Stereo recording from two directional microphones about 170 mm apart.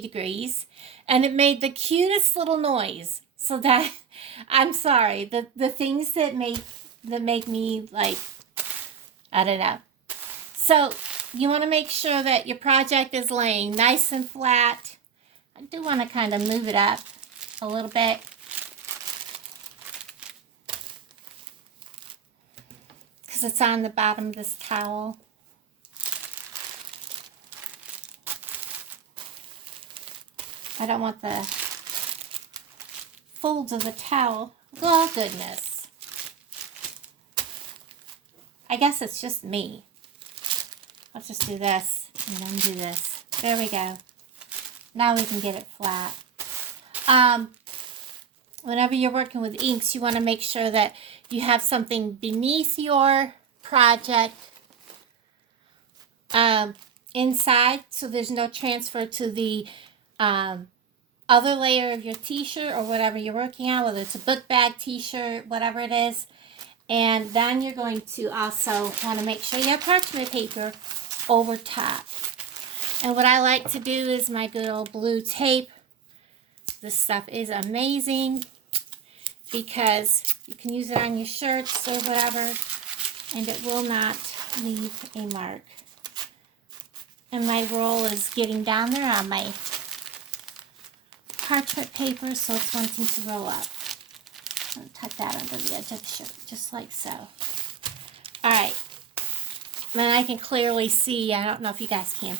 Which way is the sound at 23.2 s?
40° right (ahead or behind).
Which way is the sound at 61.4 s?
30° right (ahead or behind).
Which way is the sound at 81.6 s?
25° right (ahead or behind).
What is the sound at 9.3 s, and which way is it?
A woman's voice, 35° right (ahead or behind).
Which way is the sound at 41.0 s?
35° right (ahead or behind).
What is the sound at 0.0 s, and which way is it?
A woman's voice, 35° right (ahead or behind).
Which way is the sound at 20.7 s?
30° right (ahead or behind).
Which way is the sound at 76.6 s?
35° right (ahead or behind).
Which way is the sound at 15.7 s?
30° right (ahead or behind).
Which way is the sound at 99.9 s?
30° right (ahead or behind).